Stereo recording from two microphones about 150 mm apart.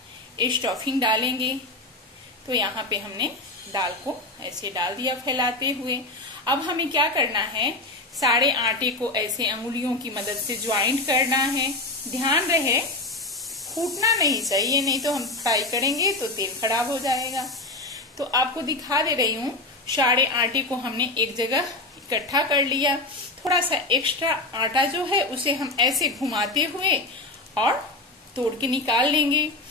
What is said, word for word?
Stuffing डालेंगे। तो यहाँ पे हमने दाल को ऐसे डाल दिया फैलाते हुए। अब हमें क्या करना है, सारे आटे को ऐसे अंगुलियों की मदद से ज्वाइंट करना है। ध्यान रहे फूटना नहीं चाहिए, नहीं तो हम फ्राई करेंगे तो तेल खराब हो जाएगा। तो आपको दिखा दे रही हूँ, सारे आटे को हमने एक जगह इकट्ठा कर लिया। थोड़ा सा एक्स्ट्रा आटा जो है उसे हम ऐसे घुमाते हुए और तोड़ के निकाल लेंगे।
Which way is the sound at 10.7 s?
30° right (ahead or behind).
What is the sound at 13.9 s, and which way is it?
A woman's voice, 20° right (ahead or behind).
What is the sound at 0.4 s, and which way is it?
A woman's voice, 30° right (ahead or behind).